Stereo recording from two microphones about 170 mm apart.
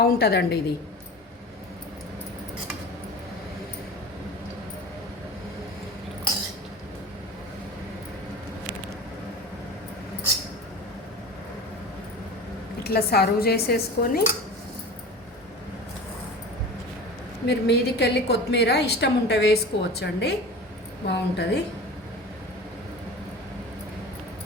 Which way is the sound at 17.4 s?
75° left (ahead or behind).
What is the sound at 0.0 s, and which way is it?
A woman's voice, 65° left (ahead or behind).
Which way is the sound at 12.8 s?
65° left (ahead or behind).